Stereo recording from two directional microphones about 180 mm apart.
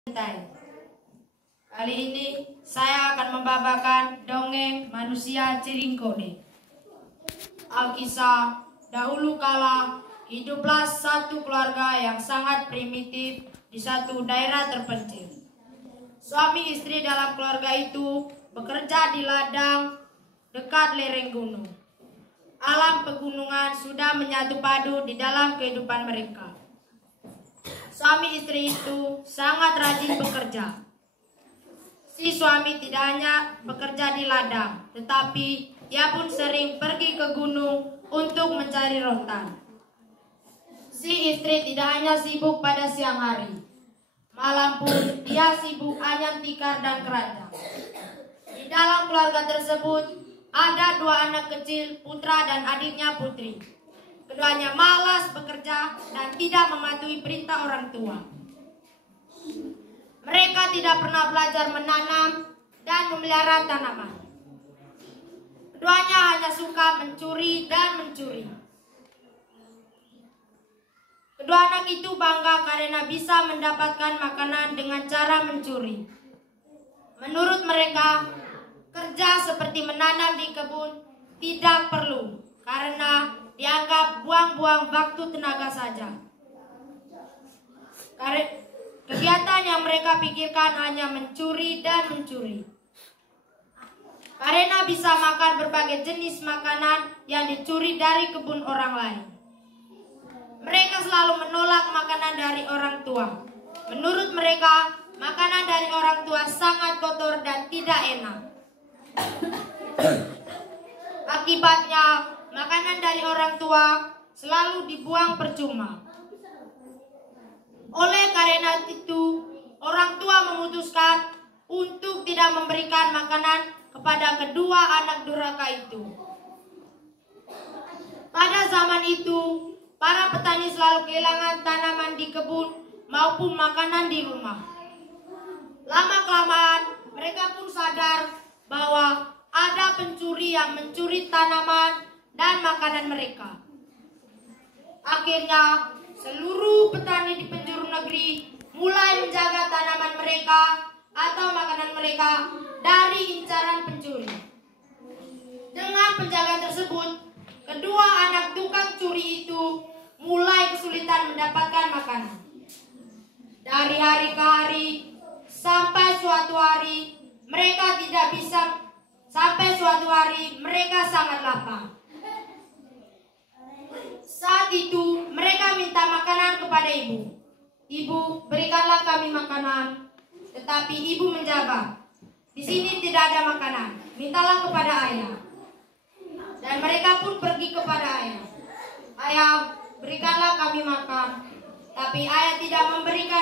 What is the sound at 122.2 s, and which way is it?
Speech, 5° right (ahead or behind).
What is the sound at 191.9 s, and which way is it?
A woman's voice, 10° right (ahead or behind).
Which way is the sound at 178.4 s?
10° right (ahead or behind).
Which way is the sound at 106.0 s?
Centre (ahead or behind).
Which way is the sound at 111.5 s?
Centre (ahead or behind).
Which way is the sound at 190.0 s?
10° right (ahead or behind).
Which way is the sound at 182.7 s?
10° right (ahead or behind).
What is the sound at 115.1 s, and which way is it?
Speech, centre (ahead or behind).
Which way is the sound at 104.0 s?
Centre (ahead or behind).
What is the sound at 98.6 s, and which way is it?
Speech, centre (ahead or behind).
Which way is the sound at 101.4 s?
Centre (ahead or behind).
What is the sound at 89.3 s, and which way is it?
A woman's voice, centre (ahead or behind).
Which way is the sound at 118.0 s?
Centre (ahead or behind).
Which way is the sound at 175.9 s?
10° right (ahead or behind).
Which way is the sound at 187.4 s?
5° right (ahead or behind).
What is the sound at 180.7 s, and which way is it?
A woman's voice, 10° right (ahead or behind).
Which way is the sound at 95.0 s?
Centre (ahead or behind).